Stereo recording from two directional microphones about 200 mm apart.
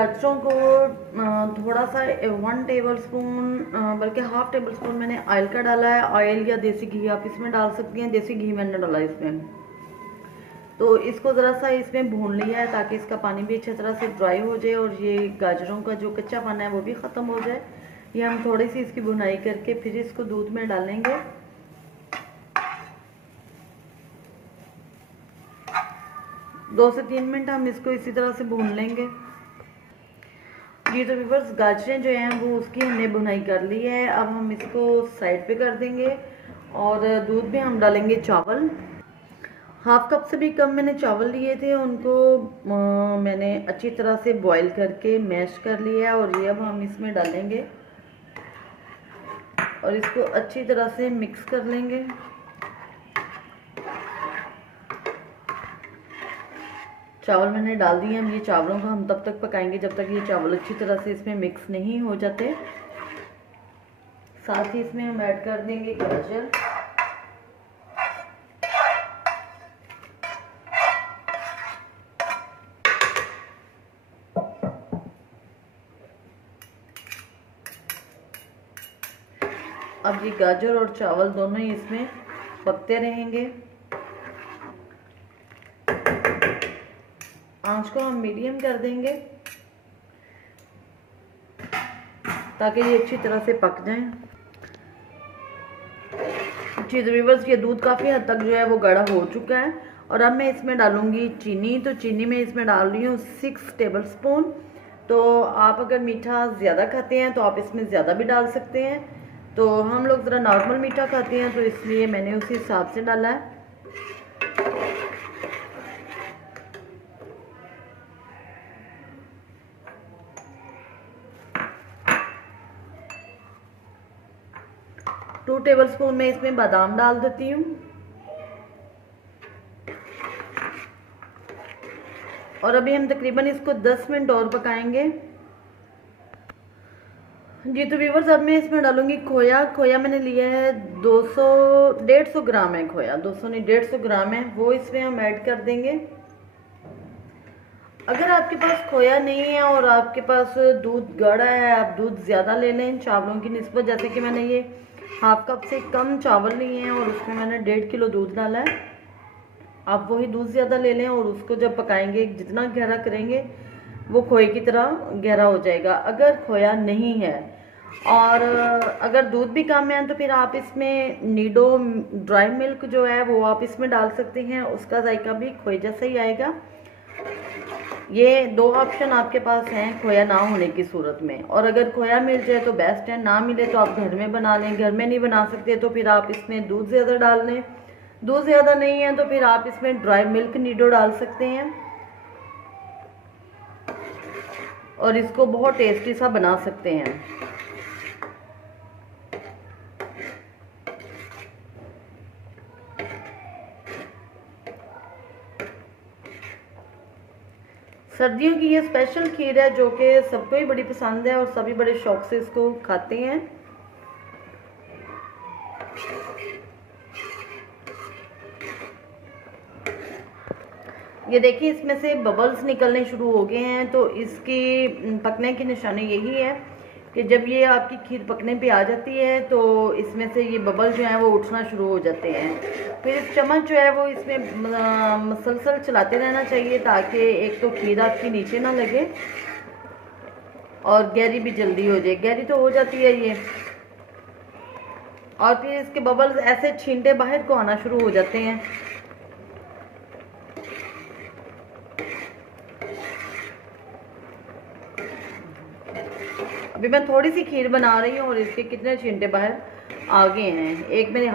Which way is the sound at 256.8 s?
45° right (ahead or behind).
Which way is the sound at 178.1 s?
45° right (ahead or behind).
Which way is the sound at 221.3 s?
50° right (ahead or behind).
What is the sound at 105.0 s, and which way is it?
A woman's voice, 45° right (ahead or behind).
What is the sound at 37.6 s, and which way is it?
A woman's voice, 55° right (ahead or behind).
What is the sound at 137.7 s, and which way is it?
A woman's voice, 45° right (ahead or behind).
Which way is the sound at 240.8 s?
40° right (ahead or behind).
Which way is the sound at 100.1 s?
50° right (ahead or behind).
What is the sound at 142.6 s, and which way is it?
A woman's voice, 50° right (ahead or behind).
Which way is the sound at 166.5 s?
45° right (ahead or behind).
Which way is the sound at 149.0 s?
40° right (ahead or behind).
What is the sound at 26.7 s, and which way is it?
Speech, 50° right (ahead or behind).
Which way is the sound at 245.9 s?
40° right (ahead or behind).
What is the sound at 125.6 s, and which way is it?
A woman's voice, 55° right (ahead or behind).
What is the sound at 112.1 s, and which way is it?
A woman's voice, 45° right (ahead or behind).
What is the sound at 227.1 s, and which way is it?
A woman's voice, 40° right (ahead or behind).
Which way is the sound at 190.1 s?
45° right (ahead or behind).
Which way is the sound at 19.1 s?
45° right (ahead or behind).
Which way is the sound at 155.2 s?
45° right (ahead or behind).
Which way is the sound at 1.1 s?
45° right (ahead or behind).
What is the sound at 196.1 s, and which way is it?
A woman's voice, 45° right (ahead or behind).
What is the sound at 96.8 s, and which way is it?
A woman's voice, 45° right (ahead or behind).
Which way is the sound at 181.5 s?
45° right (ahead or behind).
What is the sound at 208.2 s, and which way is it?
A woman's voice, 45° right (ahead or behind).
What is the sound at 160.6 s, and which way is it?
A woman's voice, 45° right (ahead or behind).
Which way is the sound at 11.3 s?
45° right (ahead or behind).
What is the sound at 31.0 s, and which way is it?
Speech, 45° right (ahead or behind).